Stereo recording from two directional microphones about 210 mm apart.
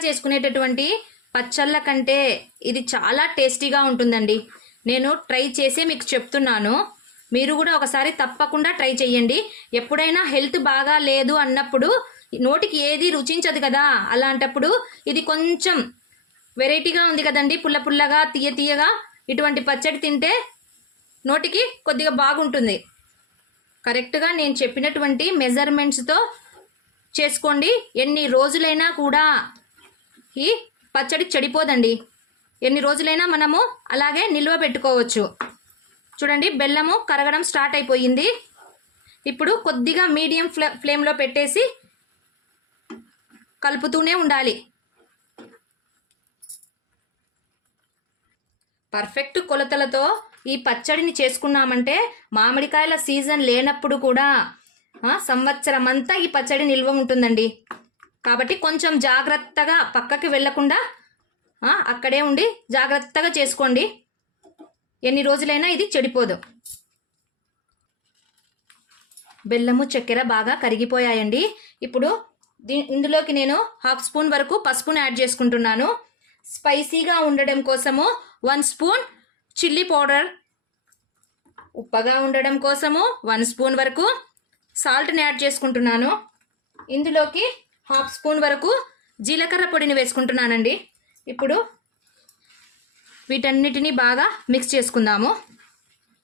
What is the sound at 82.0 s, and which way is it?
Speech, 45° left (ahead or behind).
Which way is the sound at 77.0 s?
45° left (ahead or behind).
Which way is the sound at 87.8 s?
45° left (ahead or behind).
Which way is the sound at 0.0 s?
40° left (ahead or behind).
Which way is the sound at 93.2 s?
45° left (ahead or behind).